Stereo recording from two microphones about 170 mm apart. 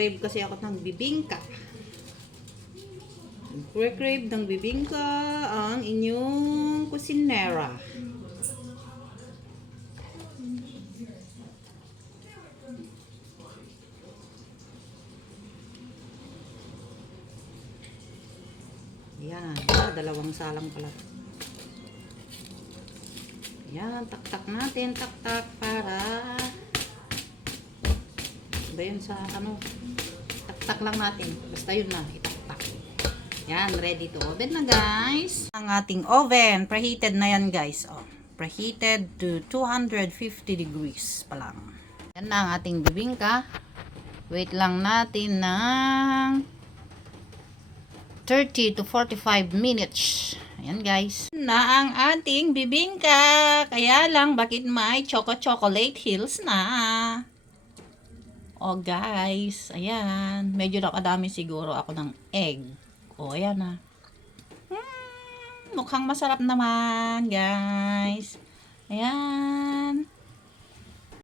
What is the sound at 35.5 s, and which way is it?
Speech, 10° right (ahead or behind).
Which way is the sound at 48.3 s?
Centre (ahead or behind).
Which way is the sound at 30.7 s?
20° right (ahead or behind).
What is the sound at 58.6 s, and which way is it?
Speech, centre (ahead or behind).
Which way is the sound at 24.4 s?
15° right (ahead or behind).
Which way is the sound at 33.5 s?
20° right (ahead or behind).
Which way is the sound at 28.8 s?
15° right (ahead or behind).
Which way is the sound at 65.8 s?
Centre (ahead or behind).